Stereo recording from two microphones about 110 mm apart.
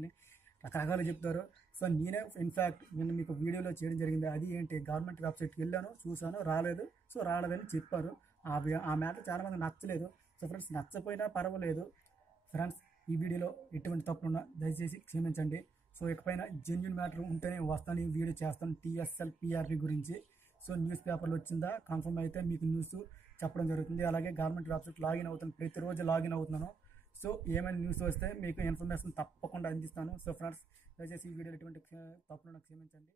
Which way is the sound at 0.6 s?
20° left (ahead or behind).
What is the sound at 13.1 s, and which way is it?
Speech, 20° left (ahead or behind).